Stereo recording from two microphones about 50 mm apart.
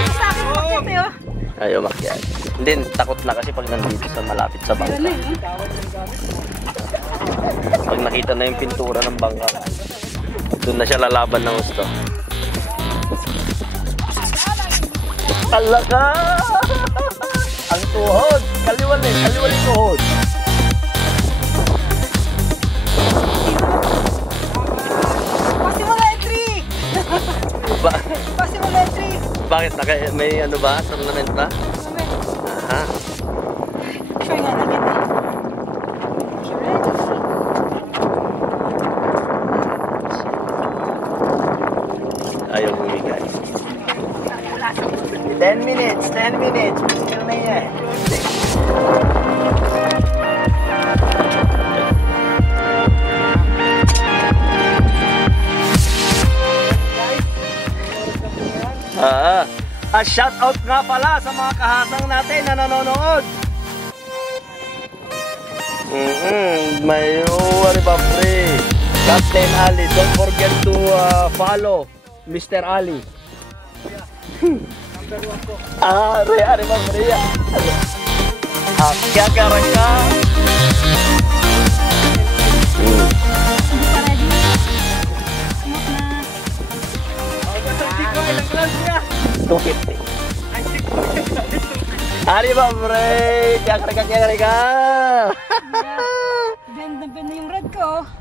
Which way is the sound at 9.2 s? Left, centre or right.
Left.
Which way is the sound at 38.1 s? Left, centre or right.
Left.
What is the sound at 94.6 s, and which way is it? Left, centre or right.
Speech, centre.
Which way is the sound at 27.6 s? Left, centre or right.
Centre.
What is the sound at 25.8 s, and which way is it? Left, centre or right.
Music, right.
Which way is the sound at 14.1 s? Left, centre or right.
Right.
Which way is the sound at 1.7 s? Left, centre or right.
Centre.